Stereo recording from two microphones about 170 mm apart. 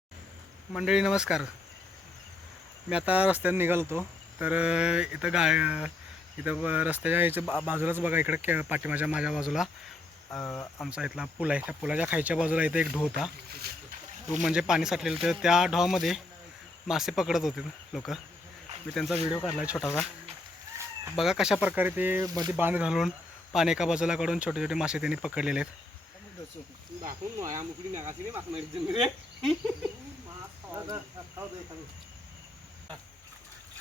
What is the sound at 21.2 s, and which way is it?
Speech, 5° right (ahead or behind).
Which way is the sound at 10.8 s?
5° right (ahead or behind).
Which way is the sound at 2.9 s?
10° right (ahead or behind).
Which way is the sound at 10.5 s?
5° left (ahead or behind).